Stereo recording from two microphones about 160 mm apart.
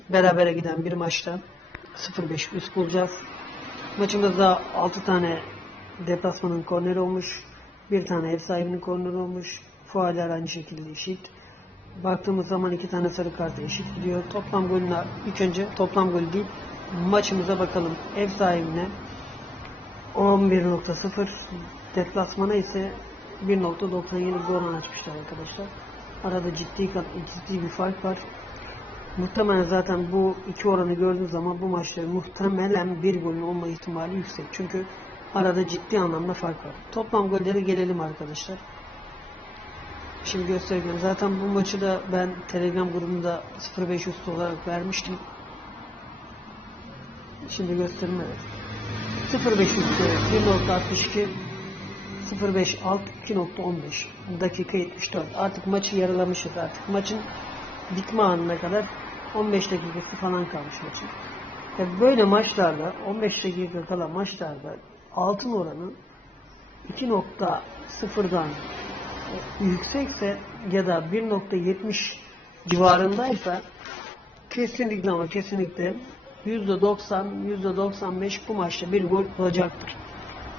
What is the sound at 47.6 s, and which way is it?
Speech, 10° left (ahead or behind).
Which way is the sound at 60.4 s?
15° left (ahead or behind).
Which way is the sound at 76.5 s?
Centre (ahead or behind).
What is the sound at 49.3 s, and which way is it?
Speech, 10° left (ahead or behind).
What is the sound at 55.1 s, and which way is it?
Speech, centre (ahead or behind).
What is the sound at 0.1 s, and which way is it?
A woman's voice, centre (ahead or behind).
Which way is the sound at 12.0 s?
15° left (ahead or behind).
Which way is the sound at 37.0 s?
Centre (ahead or behind).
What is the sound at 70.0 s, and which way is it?
A woman's voice, 10° left (ahead or behind).